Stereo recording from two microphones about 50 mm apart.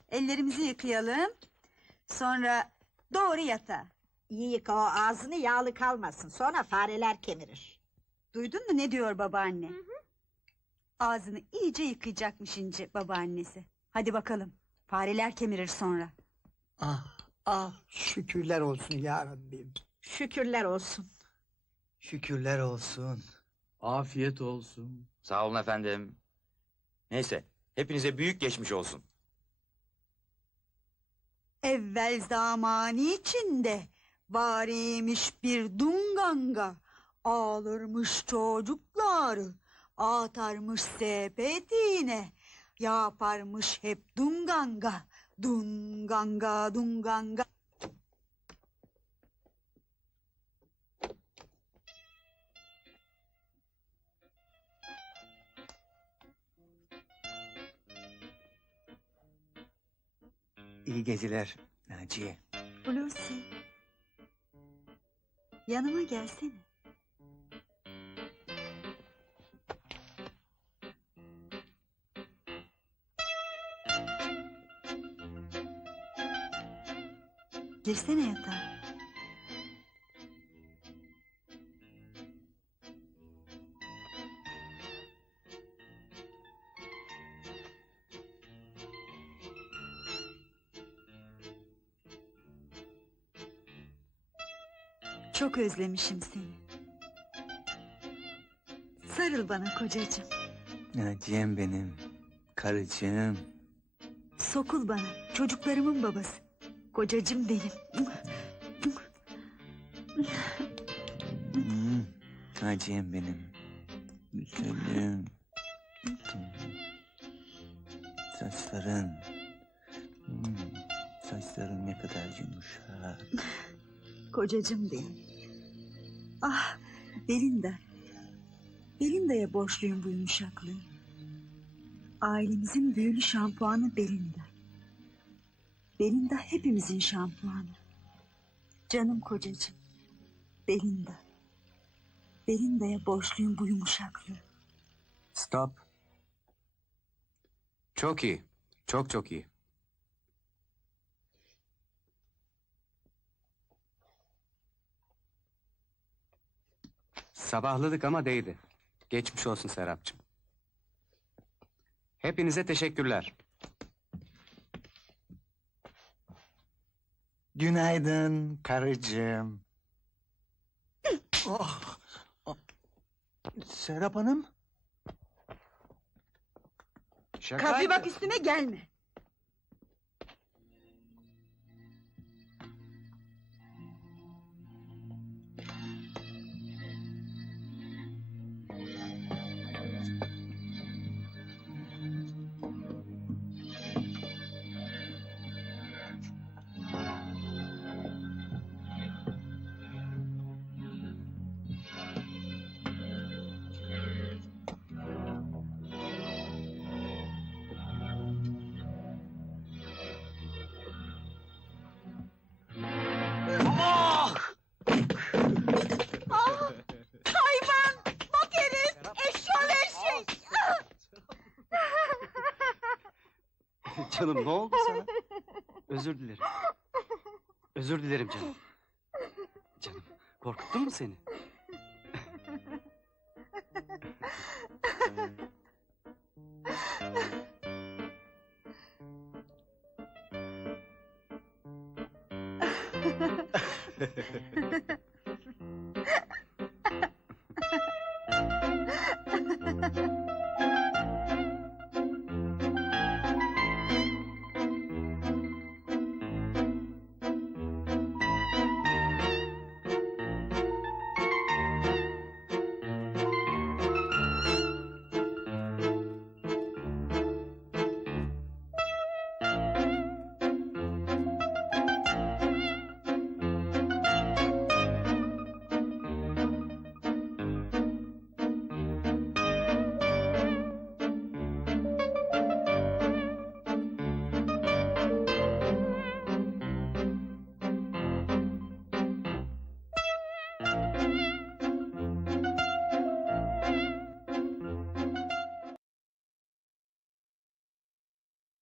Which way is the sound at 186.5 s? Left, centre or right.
Right.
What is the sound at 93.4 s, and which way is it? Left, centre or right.
Music, centre.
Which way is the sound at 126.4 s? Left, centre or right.
Centre.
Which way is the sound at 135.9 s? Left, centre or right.
Centre.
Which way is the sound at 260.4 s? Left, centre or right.
Centre.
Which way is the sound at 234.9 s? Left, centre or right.
Centre.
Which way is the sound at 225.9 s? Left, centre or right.
Centre.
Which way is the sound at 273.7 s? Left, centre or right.
Centre.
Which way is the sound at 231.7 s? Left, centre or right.
Centre.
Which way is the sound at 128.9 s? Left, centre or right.
Centre.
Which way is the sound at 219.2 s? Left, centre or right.
Centre.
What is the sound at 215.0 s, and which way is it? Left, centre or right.
Beatboxing, centre.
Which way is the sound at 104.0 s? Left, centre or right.
Centre.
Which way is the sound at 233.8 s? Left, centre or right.
Centre.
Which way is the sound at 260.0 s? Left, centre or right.
Centre.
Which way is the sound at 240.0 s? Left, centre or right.
Right.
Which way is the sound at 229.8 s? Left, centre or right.
Centre.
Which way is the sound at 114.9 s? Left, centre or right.
Centre.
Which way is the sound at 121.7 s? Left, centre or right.
Centre.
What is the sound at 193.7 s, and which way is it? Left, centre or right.
Music, centre.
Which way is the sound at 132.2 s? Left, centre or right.
Centre.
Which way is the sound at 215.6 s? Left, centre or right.
Centre.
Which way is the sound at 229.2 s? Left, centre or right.
Centre.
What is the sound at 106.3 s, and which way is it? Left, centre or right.
Music, centre.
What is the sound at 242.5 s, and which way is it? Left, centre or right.
Music, centre.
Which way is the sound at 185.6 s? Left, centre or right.
Centre.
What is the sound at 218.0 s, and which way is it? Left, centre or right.
Music, centre.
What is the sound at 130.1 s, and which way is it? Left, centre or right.
Music, centre.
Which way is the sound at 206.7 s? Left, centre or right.
Centre.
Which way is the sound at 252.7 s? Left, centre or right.
Centre.